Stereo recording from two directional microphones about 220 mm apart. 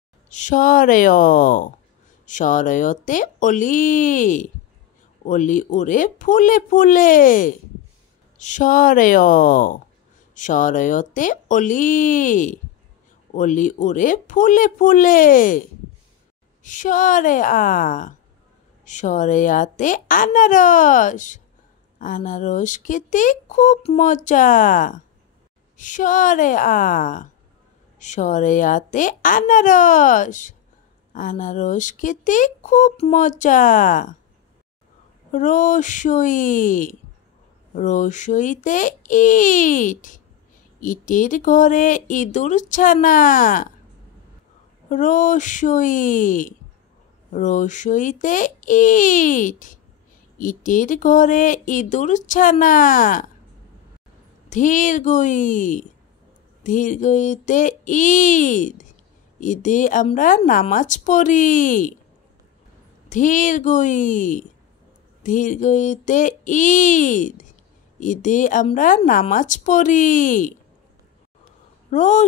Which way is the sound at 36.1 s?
35° left (ahead or behind).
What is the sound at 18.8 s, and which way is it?
Speech, 35° left (ahead or behind).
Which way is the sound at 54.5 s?
35° left (ahead or behind).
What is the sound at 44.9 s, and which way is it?
Speech, 35° left (ahead or behind).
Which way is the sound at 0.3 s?
35° left (ahead or behind).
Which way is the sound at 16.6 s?
35° left (ahead or behind).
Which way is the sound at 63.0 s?
35° left (ahead or behind).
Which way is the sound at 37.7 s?
35° left (ahead or behind).